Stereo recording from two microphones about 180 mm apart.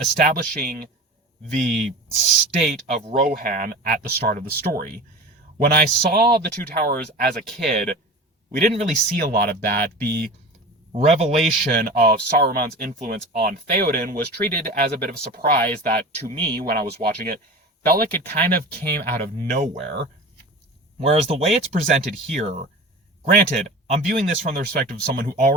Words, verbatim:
establishing the state of Rohan at the start of the story. When I saw The Two Towers as a kid, we didn't really see a lot of that. The revelation of Saruman's influence on Theoden was treated as a bit of a surprise that, to me, when I was watching it, felt like it kind of came out of nowhere. Whereas the way it's presented here, granted, I'm viewing this from the perspective of someone who already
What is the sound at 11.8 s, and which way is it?
Speech, 60° right (ahead or behind).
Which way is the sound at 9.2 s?
60° right (ahead or behind).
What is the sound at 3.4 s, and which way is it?
Speech, 50° right (ahead or behind).